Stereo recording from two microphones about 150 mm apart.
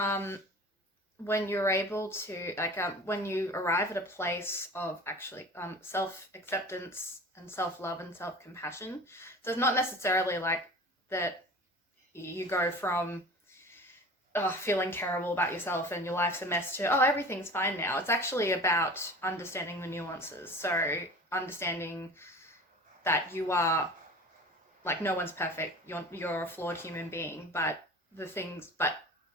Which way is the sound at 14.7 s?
15° left (ahead or behind).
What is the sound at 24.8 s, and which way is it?
Speech, 15° left (ahead or behind).